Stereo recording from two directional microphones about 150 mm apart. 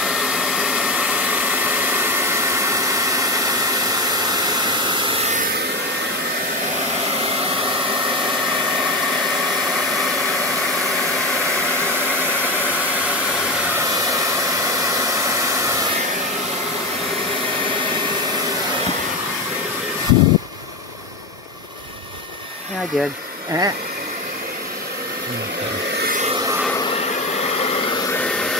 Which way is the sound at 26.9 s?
45° left (ahead or behind).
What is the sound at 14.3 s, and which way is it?
Hair dryer, 20° right (ahead or behind).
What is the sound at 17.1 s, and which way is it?
Hair dryer, 35° right (ahead or behind).